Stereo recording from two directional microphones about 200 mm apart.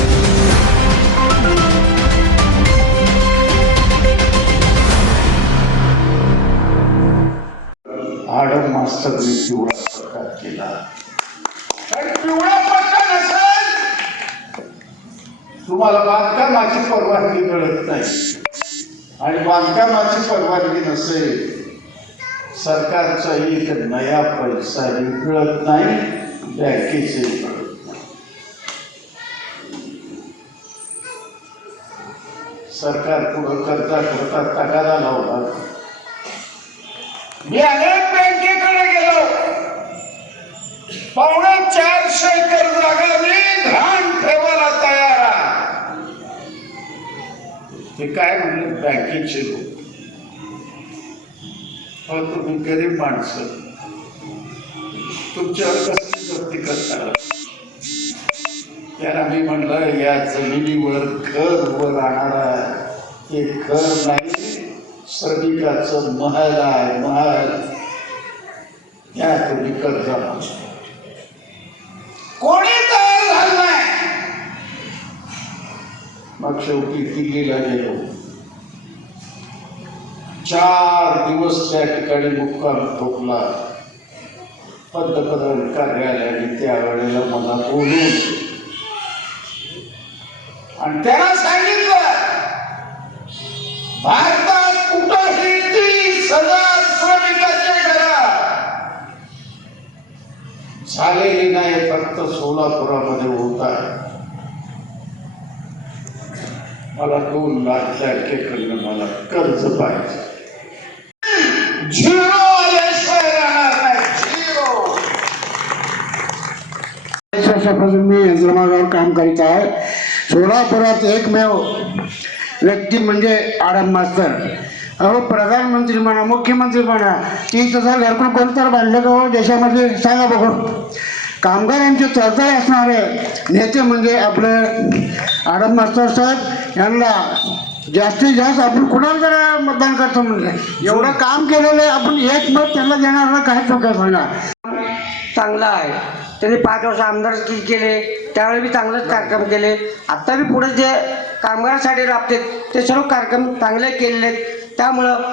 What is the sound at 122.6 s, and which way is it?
A man's voice, 20° left (ahead or behind).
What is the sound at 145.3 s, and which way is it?
A man's voice, 15° left (ahead or behind).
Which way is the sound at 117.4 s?
25° left (ahead or behind).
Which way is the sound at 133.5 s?
20° left (ahead or behind).